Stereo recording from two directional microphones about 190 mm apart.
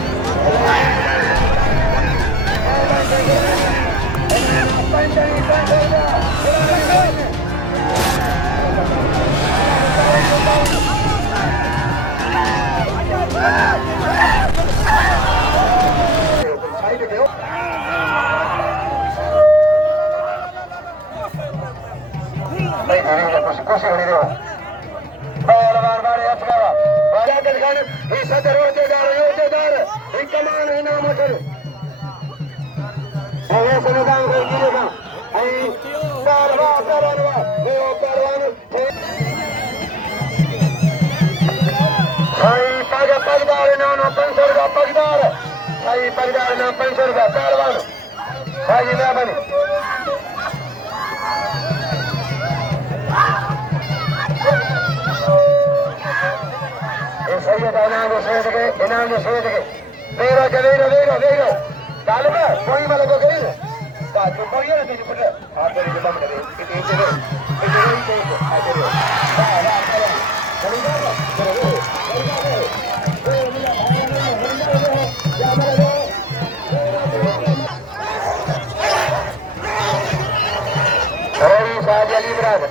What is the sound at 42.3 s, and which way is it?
Music, 10° left (ahead or behind).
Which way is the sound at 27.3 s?
45° right (ahead or behind).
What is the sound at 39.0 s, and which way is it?
Music, 50° left (ahead or behind).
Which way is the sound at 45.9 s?
Centre (ahead or behind).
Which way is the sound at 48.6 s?
Centre (ahead or behind).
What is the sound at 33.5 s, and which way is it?
A man's voice, 40° right (ahead or behind).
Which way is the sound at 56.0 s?
Centre (ahead or behind).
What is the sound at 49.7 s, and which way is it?
Run, 5° left (ahead or behind).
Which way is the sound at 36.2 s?
40° right (ahead or behind).